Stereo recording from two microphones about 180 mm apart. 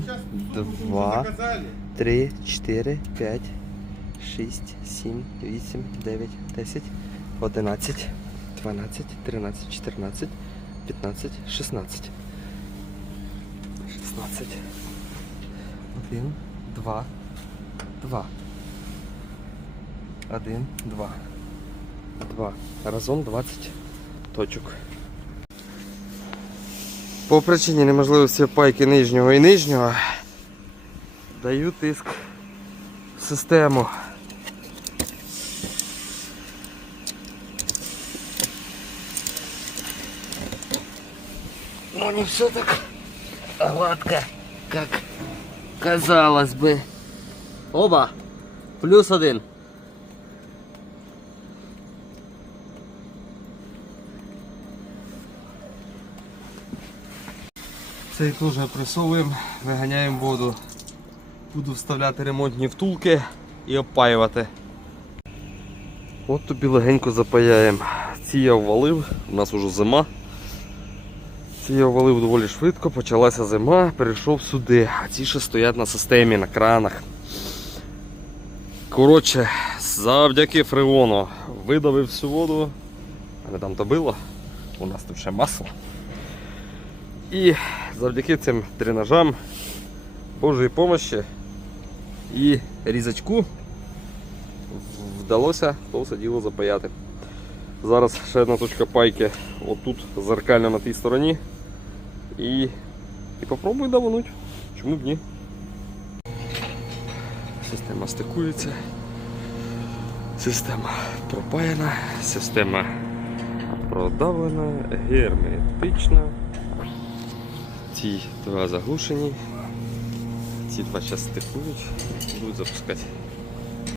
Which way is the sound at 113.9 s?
20° right (ahead or behind).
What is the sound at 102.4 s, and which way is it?
Speech, 15° right (ahead or behind).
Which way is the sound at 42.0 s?
15° left (ahead or behind).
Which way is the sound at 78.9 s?
Centre (ahead or behind).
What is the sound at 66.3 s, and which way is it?
Speech, centre (ahead or behind).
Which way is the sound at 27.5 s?
10° right (ahead or behind).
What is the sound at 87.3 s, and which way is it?
Speech, 5° right (ahead or behind).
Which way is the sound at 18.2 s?
10° right (ahead or behind).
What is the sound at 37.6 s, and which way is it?
Vehicle, 90° right.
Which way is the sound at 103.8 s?
10° right (ahead or behind).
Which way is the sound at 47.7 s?
20° left (ahead or behind).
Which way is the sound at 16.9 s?
Centre (ahead or behind).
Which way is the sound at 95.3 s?
15° right (ahead or behind).